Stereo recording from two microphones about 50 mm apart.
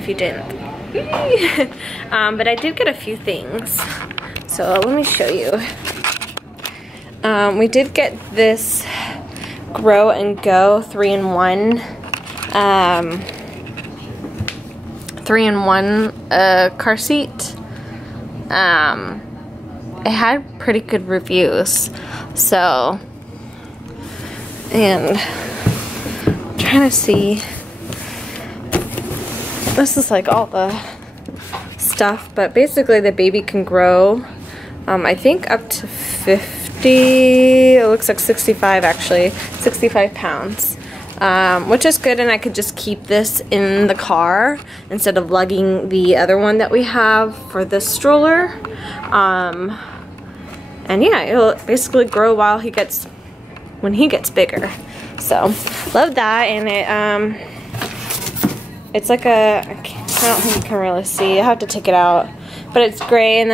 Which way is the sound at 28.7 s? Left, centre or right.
Left.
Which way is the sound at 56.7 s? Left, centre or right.
Centre.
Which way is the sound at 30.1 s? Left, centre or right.
Left.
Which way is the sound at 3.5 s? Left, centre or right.
Centre.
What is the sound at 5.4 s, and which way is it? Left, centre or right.
A woman's voice, centre.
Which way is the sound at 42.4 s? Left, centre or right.
Centre.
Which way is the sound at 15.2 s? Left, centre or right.
Centre.